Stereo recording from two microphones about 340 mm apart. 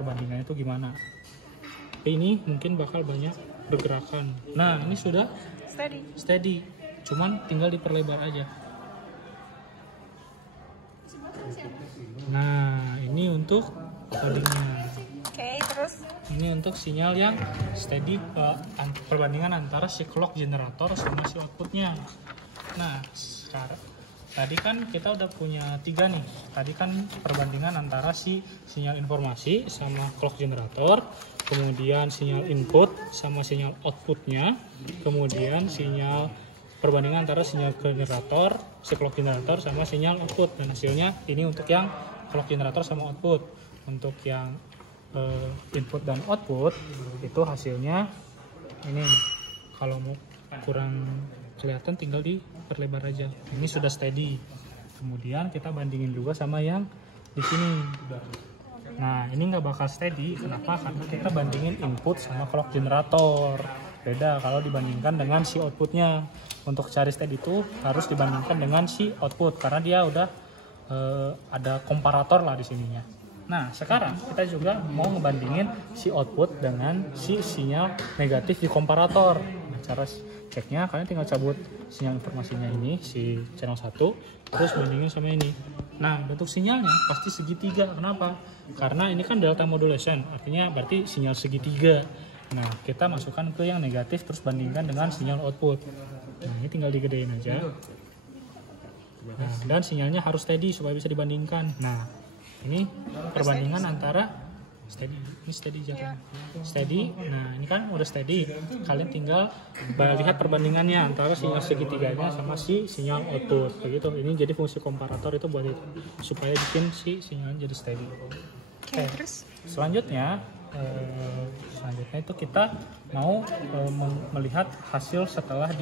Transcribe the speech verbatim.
Bandingannya itu gimana? Ini mungkin bakal banyak bergerakan. Nah, ini sudah steady. Steady. Cuman tinggal diperlebar aja. Nah, ini untuk codingnya. Oke, okay, terus ini untuk sinyal yang steady, uh, perbandingan antara si clock generator sama si outputnya. Nah, sekarang tadi kan kita udah punya tiga nih. Tadi kan perbandingan antara si sinyal informasi sama clock generator, kemudian sinyal input sama sinyal outputnya, kemudian sinyal perbandingan antara sinyal generator, si clock generator sama sinyal output. Dan hasilnya ini untuk yang clock generator sama output. Untuk yang uh, input dan output itu hasilnya ini. Kalau mau kurang kelihatan tinggal diperlebar aja. Ini sudah steady. Kemudian kita bandingin juga sama yang di sini. Nah, ini nggak bakal steady. Kenapa? Karena kita bandingin input sama clock generator. Beda kalau dibandingkan dengan si outputnya. Untuk cari steady itu harus dibandingkan dengan si output karena dia udah eh, ada komparator lah di sininya. Nah, sekarang kita juga mau ngebandingin si output dengan si sinyal negatif di komparator. Nah, cara ceknya kalian tinggal cabut sinyal informasinya ini, si channel satu, terus bandingin sama ini. Nah, bentuk sinyalnya pasti segitiga. Kenapa? Karena ini kan delta modulation, artinya berarti sinyal segitiga. Nah, kita masukkan ke yang negatif terus bandingkan dengan sinyal output. Nah, ini tinggal digedein aja. Nah, dan sinyalnya harus steady supaya bisa dibandingkan. Nah, ini perbandingan antara steady, ini steady jangan steady. Nah, ini kan udah steady. Kalian tinggal lihat perbandingannya antara sinyal segitiganya sama si sinyal output. Begitu. Ini jadi fungsi komparator itu buat itu supaya bikin si sinyal jadi steady. Oke. Okay. Selanjutnya, eh, selanjutnya itu kita mau eh, melihat hasil setelah di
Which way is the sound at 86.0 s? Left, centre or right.
Centre.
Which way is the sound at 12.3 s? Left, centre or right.
Centre.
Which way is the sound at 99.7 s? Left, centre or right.
Centre.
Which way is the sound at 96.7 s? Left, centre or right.
Centre.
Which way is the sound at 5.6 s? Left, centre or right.
Centre.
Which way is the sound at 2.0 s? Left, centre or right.
Centre.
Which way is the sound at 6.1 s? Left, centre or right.
Centre.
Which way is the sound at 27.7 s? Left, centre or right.
Centre.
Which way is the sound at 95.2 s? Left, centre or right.
Centre.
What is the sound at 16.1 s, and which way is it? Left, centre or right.
Speech, centre.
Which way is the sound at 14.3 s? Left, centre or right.
Centre.